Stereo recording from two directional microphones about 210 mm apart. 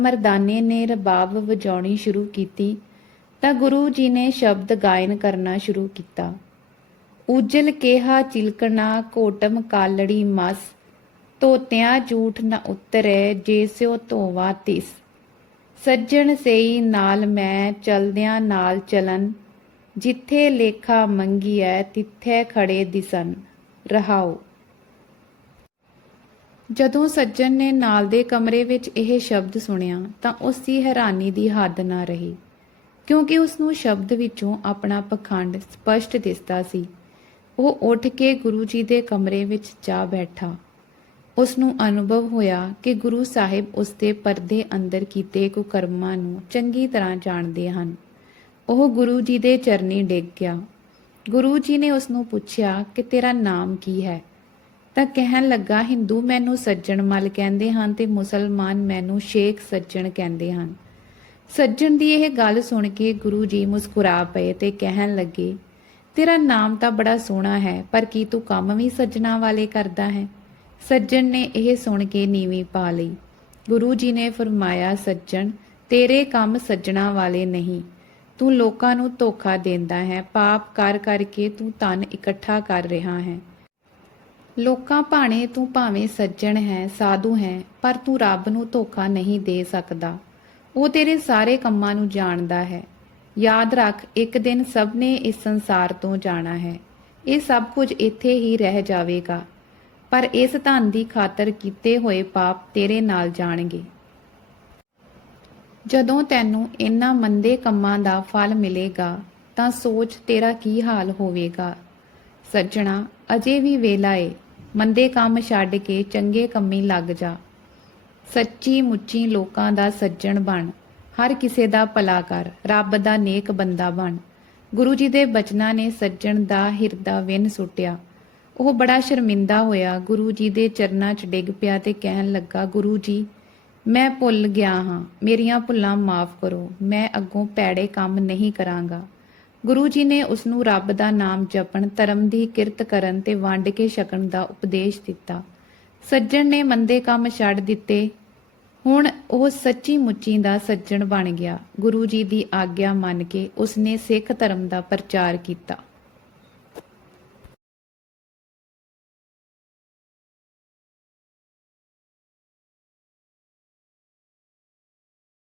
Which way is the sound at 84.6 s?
40° left (ahead or behind).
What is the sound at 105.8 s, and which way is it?
A woman's voice, 40° left (ahead or behind).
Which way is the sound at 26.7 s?
40° left (ahead or behind).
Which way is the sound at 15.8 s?
40° left (ahead or behind).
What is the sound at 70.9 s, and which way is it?
A woman's voice, 40° left (ahead or behind).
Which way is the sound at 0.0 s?
40° left (ahead or behind).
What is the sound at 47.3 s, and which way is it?
A woman's voice, 40° left (ahead or behind).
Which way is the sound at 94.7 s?
40° left (ahead or behind).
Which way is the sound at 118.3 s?
40° left (ahead or behind).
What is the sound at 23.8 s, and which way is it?
Speech, 40° left (ahead or behind).